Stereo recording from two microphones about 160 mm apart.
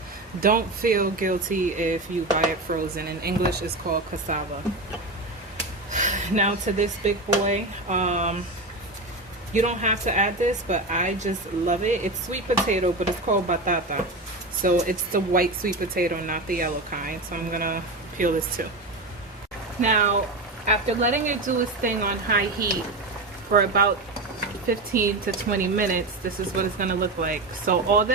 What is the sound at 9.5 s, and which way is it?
Speech, 50° right (ahead or behind).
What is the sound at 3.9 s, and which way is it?
Speech, 60° right (ahead or behind).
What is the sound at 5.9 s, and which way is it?
Speech, 50° right (ahead or behind).